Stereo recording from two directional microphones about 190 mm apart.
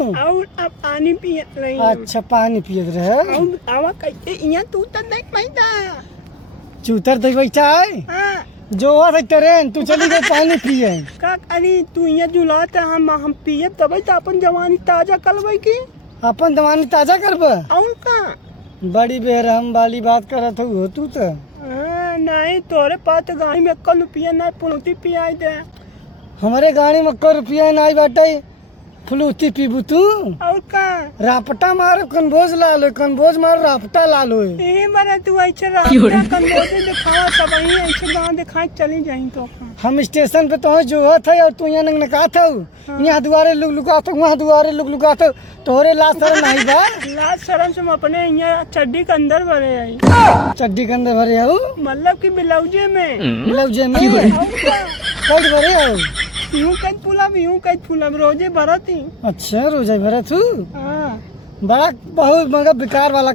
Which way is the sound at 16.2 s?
40° left (ahead or behind).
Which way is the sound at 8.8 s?
35° left (ahead or behind).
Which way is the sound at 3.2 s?
50° left (ahead or behind).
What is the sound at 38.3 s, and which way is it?
Speech, 55° left (ahead or behind).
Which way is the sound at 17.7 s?
55° left (ahead or behind).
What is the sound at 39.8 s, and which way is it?
Speech, 40° left (ahead or behind).